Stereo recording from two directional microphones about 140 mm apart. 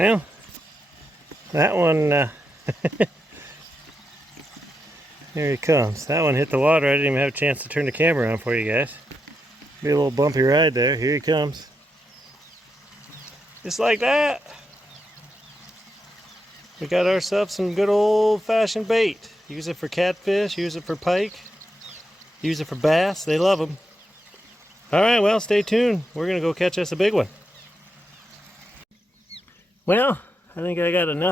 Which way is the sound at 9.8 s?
25° right (ahead or behind).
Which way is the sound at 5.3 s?
20° right (ahead or behind).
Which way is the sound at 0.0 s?
10° right (ahead or behind).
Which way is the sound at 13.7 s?
5° right (ahead or behind).